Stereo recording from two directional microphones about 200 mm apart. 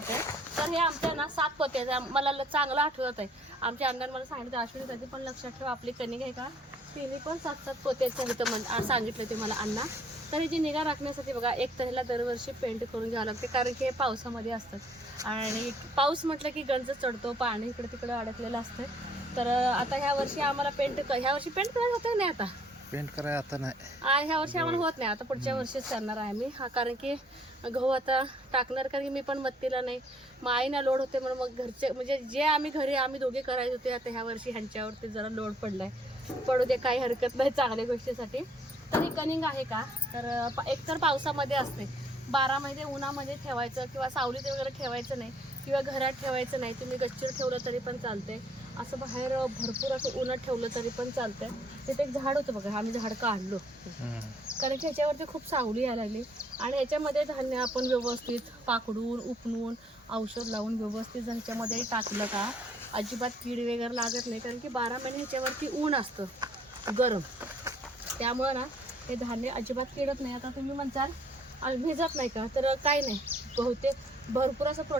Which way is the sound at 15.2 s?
20° right (ahead or behind).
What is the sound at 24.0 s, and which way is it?
Speech, 30° right (ahead or behind).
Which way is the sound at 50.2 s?
30° right (ahead or behind).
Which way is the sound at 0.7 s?
30° right (ahead or behind).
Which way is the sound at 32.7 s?
30° right (ahead or behind).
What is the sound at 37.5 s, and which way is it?
Speech, centre (ahead or behind).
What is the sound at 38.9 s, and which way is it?
Speech, 15° left (ahead or behind).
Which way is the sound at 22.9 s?
10° right (ahead or behind).